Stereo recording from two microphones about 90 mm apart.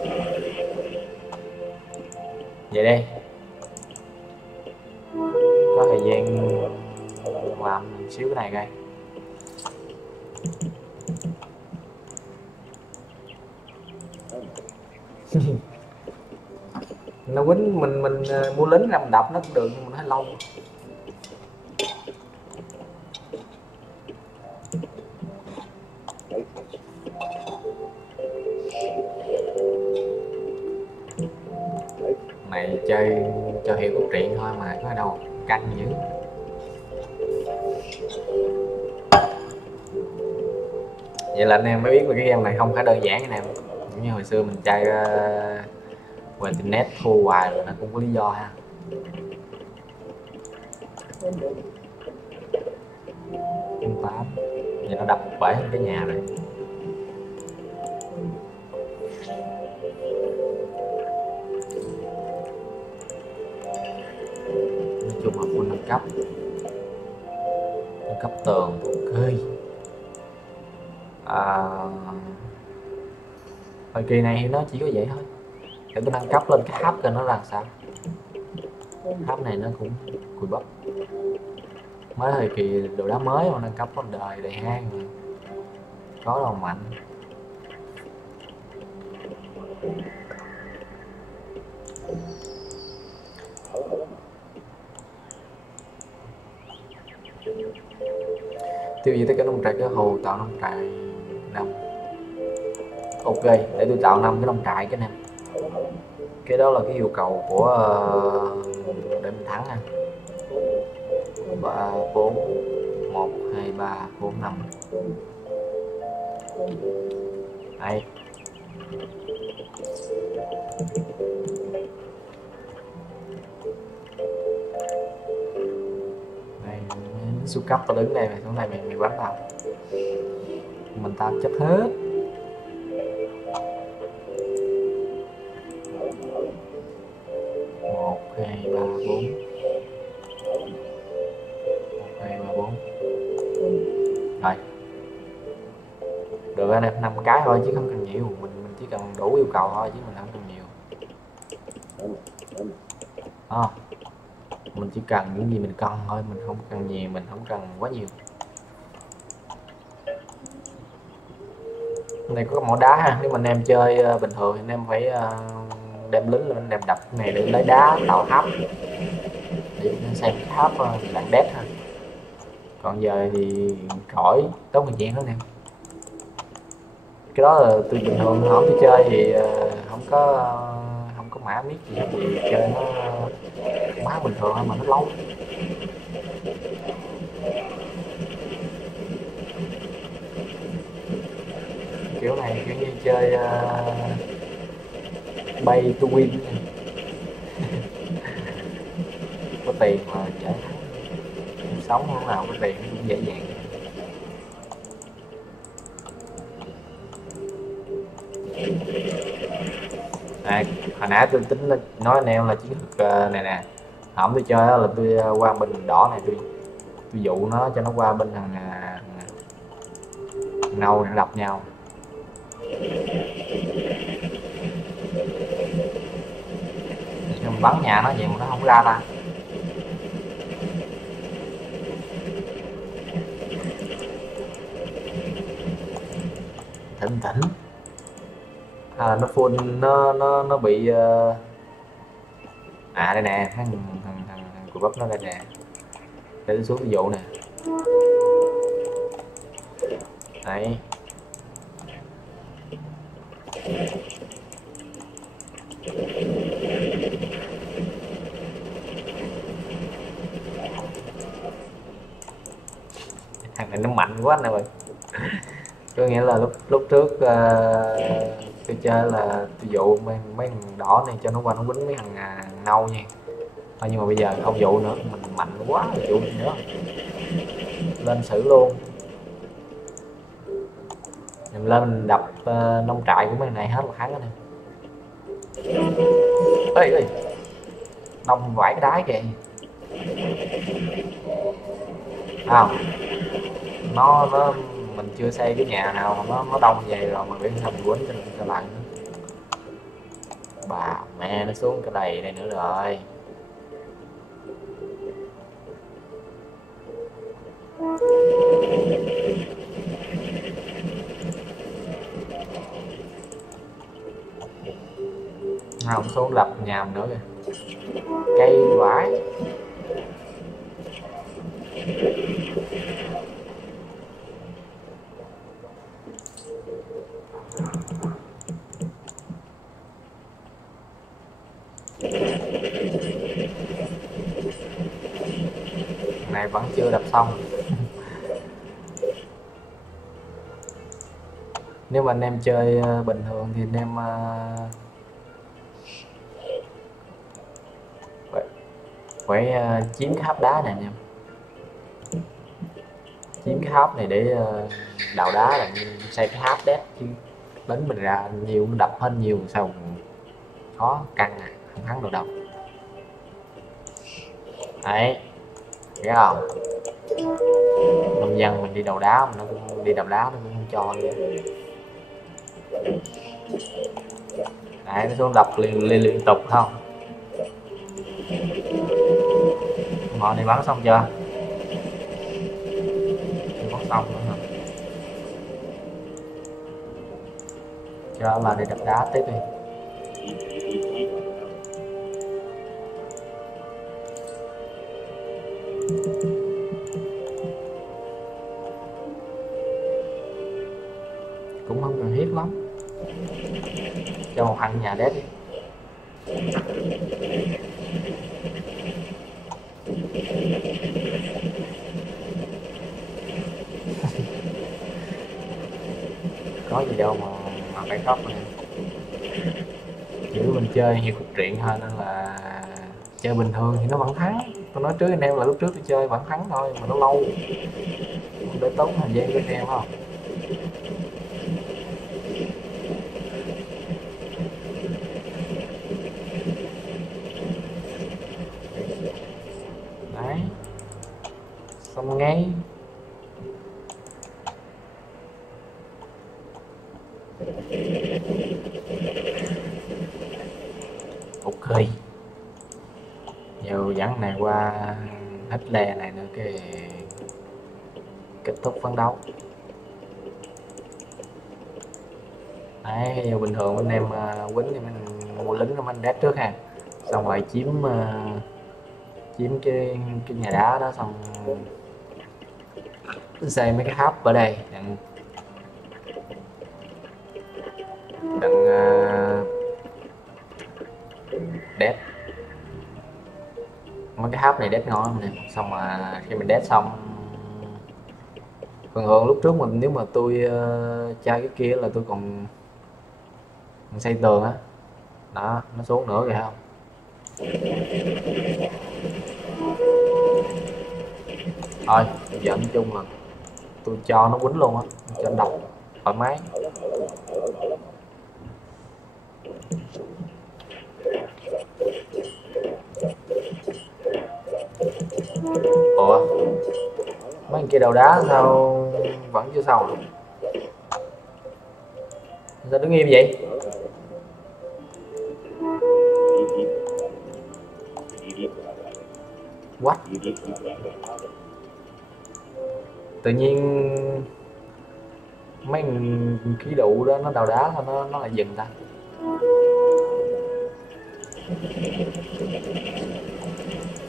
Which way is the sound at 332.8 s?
5° right (ahead or behind).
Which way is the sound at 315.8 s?
5° right (ahead or behind).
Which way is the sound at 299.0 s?
30° left (ahead or behind).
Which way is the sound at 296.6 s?
5° left (ahead or behind).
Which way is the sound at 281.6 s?
5° left (ahead or behind).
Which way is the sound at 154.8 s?
Centre (ahead or behind).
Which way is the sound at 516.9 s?
25° left (ahead or behind).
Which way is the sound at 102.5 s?
25° left (ahead or behind).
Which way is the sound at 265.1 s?
Centre (ahead or behind).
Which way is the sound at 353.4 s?
5° left (ahead or behind).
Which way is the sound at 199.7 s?
Centre (ahead or behind).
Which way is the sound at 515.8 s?
Centre (ahead or behind).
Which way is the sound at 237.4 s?
25° left (ahead or behind).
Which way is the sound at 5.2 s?
5° left (ahead or behind).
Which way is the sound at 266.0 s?
Centre (ahead or behind).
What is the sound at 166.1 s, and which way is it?
Speech, 5° left (ahead or behind).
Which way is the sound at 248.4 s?
25° left (ahead or behind).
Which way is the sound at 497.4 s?
Centre (ahead or behind).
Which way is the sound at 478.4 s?
5° right (ahead or behind).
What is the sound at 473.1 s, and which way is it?
Speech, 5° right (ahead or behind).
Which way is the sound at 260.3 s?
Centre (ahead or behind).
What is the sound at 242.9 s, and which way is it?
Mantra, 5° left (ahead or behind).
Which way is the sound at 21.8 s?
5° left (ahead or behind).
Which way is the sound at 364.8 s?
Centre (ahead or behind).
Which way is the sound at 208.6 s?
Centre (ahead or behind).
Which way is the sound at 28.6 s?
5° right (ahead or behind).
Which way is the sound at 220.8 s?
5° left (ahead or behind).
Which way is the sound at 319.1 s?
Centre (ahead or behind).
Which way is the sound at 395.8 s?
25° left (ahead or behind).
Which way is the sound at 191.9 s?
Centre (ahead or behind).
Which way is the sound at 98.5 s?
5° left (ahead or behind).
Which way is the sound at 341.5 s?
25° left (ahead or behind).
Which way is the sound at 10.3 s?
25° left (ahead or behind).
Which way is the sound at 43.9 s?
5° left (ahead or behind).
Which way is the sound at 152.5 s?
25° left (ahead or behind).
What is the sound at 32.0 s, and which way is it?
Speech, centre (ahead or behind).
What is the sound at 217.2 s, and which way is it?
Speech, 5° left (ahead or behind).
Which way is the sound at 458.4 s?
5° right (ahead or behind).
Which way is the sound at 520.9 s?
30° left (ahead or behind).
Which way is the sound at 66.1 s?
30° left (ahead or behind).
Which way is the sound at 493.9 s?
5° right (ahead or behind).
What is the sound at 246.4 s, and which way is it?
Speech, 5° left (ahead or behind).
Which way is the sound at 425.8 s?
Centre (ahead or behind).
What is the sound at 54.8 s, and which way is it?
Speech, 5° left (ahead or behind).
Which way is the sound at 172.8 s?
5° left (ahead or behind).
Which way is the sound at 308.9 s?
Centre (ahead or behind).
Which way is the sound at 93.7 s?
25° left (ahead or behind).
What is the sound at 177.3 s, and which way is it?
Speech, centre (ahead or behind).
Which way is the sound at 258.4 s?
Centre (ahead or behind).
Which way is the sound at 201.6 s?
5° left (ahead or behind).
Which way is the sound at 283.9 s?
5° left (ahead or behind).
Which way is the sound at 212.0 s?
Centre (ahead or behind).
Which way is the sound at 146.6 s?
5° left (ahead or behind).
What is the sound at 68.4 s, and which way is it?
Speech, centre (ahead or behind).